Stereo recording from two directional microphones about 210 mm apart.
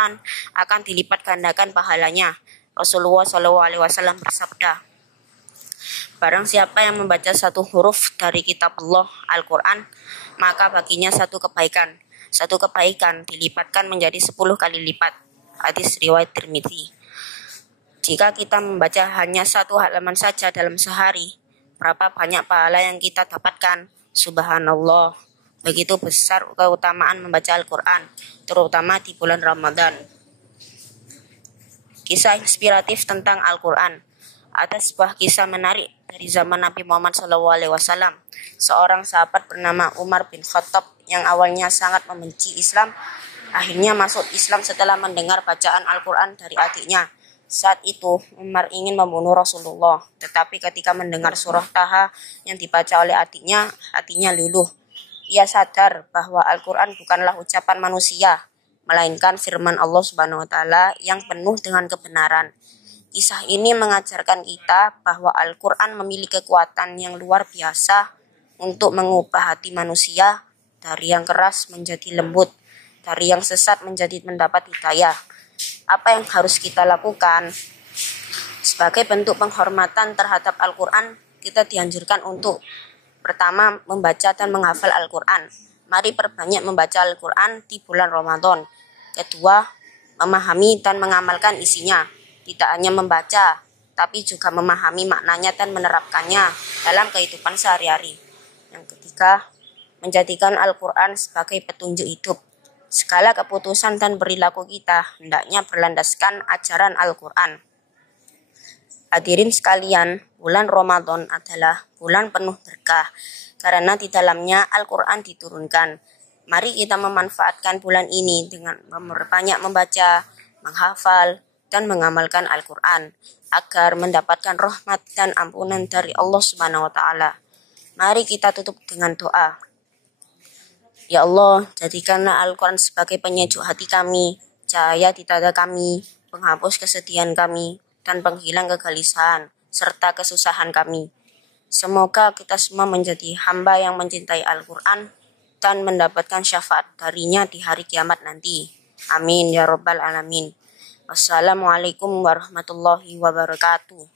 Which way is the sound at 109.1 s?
15° left (ahead or behind).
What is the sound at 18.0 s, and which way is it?
A woman's voice, 55° right (ahead or behind).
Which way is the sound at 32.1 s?
50° right (ahead or behind).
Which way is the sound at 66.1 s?
15° left (ahead or behind).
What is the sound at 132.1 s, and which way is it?
Speech, 25° left (ahead or behind).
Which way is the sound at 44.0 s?
20° left (ahead or behind).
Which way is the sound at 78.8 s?
20° left (ahead or behind).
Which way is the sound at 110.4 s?
15° left (ahead or behind).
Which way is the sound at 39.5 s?
Centre (ahead or behind).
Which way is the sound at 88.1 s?
20° left (ahead or behind).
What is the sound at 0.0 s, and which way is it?
A woman's voice, 60° right (ahead or behind).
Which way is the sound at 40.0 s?
15° left (ahead or behind).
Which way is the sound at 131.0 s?
20° left (ahead or behind).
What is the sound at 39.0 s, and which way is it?
Speech, 20° right (ahead or behind).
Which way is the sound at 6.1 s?
55° right (ahead or behind).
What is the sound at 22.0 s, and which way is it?
A woman's voice, 55° right (ahead or behind).